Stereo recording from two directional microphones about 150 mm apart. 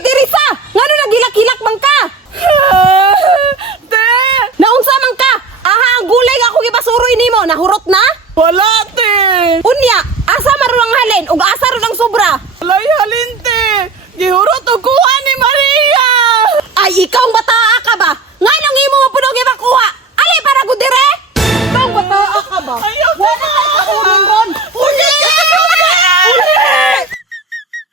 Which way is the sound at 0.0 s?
40° right (ahead or behind).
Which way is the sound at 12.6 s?
30° right (ahead or behind).